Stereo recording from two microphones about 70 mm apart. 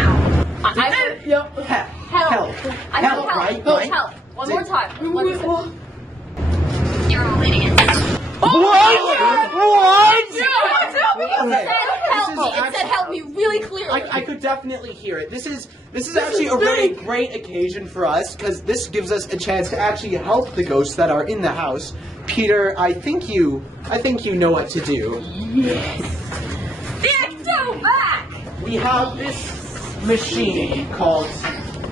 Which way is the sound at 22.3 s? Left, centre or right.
Centre.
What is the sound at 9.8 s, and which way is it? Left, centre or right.
A woman's voice, right.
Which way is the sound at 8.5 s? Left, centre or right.
Centre.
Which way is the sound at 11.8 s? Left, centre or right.
Left.